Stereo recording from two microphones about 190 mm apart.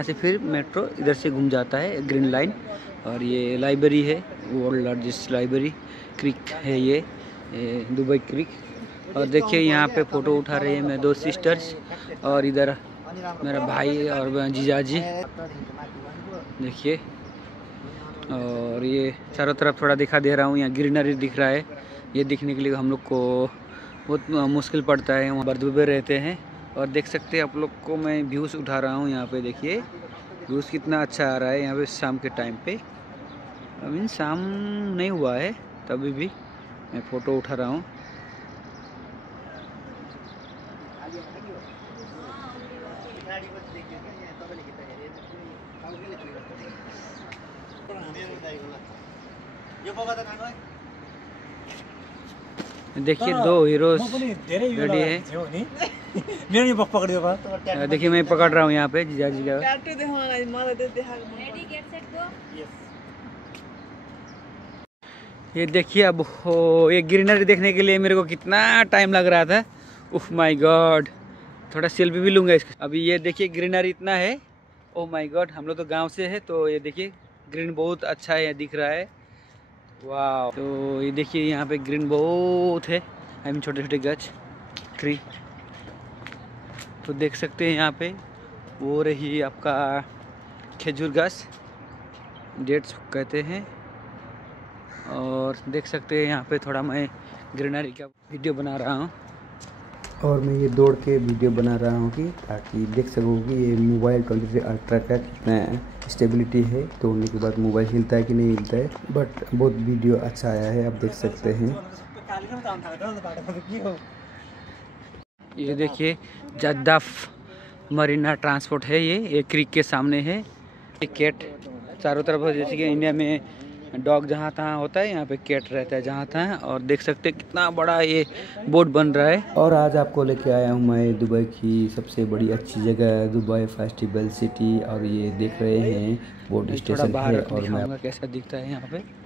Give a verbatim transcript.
से फिर मेट्रो इधर से घूम जाता है ग्रीन लाइन। और ये लाइब्रेरी है, वर्ल्ड लार्जेस्ट लाइब्रेरी। क्रिक है ये, ये दुबई क्रिक। और देखिए यहाँ पे फ़ोटो उठा रहे हैं मेरे दो सिस्टर्स और इधर मेरा भाई और जीजाजी देखिए। और ये चारों तरफ थोड़ा दिखा दे रहा हूँ, यहाँ ग्रीनरी दिख रहा है। ये दिखने के लिए हम लोग को बहुत मुश्किल पड़ता है, वहाँ बर्दुबे रहते हैं। और देख सकते हैं आप लोग को मैं व्यूज़ उठा रहा हूँ यहाँ पे। देखिए व्यूज़ कितना अच्छा आ रहा है यहाँ पे शाम के टाइम पे। मीन शाम नहीं हुआ है तभी भी मैं फ़ोटो उठा रहा हूँ। देखिए दो हीरोज रेडी है। देखिए मैं पकड़ रहा हूँ यहाँ पे जीजाजी का। ये देखिए अब हो, ये ग्रीनरी देखने के लिए मेरे को कितना टाइम लग रहा था। उफ माय गॉड, थोड़ा सेल्फी भी लूँगा इसका। अभी ये देखिए ग्रीनरी इतना है। ओह माय गॉड, हम लोग तो गांव से है तो ये देखिए ग्रीन बहुत अच्छा है दिख रहा है। वाह, तो ये देखिए यहाँ पे ग्रीन बहुत है। आई मीन छोटे छोटे गाछ ट्री तो देख सकते हैं यहाँ पे। वो रही आपका खजूर गाछ, डेट्स कहते हैं। और देख सकते हैं यहाँ पे थोड़ा मैं ग्रीनरी का वीडियो बना रहा हूँ। और मैं ये दौड़ के वीडियो बना रहा हूँ कि ताकि देख सकूँ कि ये मोबाइल ट्वेंटी थ्री अल्ट्रा का कितना स्टेबिलिटी है, दौड़ने के बाद मोबाइल हिलता है कि नहीं हिलता है। बट बहुत वीडियो अच्छा आया है, आप देख सकते हैं। ये देखिए जद्दाफ मरीना ट्रांसपोर्ट है, ये ये क्रिक के सामने है। ये कैट चारों तरफ, जैसे कि इंडिया में डॉग जहाँ तहाँ होता है, यहाँ पे कैट रहता है जहाँ तहाँ। और देख सकते हैं कितना बड़ा ये बोट बन रहा है। और आज आपको लेके आया हूँ मैं दुबई की सबसे बड़ी अच्छी जगह, दुबई फेस्टिवल सिटी। और ये देख रहे हैं बोट स्टेशन है। और मैं कैसा दिखता है यहाँ पे।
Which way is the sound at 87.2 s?
10° left (ahead or behind).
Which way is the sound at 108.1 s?
10° right (ahead or behind).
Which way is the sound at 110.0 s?
10° right (ahead or behind).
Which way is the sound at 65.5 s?
10° left (ahead or behind).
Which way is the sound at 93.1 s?
Centre (ahead or behind).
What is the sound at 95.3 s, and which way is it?
Speech, 15° left (ahead or behind).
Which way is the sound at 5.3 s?
5° left (ahead or behind).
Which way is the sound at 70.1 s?
5° left (ahead or behind).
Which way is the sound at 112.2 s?
10° left (ahead or behind).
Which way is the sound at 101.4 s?
10° right (ahead or behind).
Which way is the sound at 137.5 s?
10° left (ahead or behind).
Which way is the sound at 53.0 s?
10° left (ahead or behind).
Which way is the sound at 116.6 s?
10° left (ahead or behind).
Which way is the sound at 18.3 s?
5° right (ahead or behind).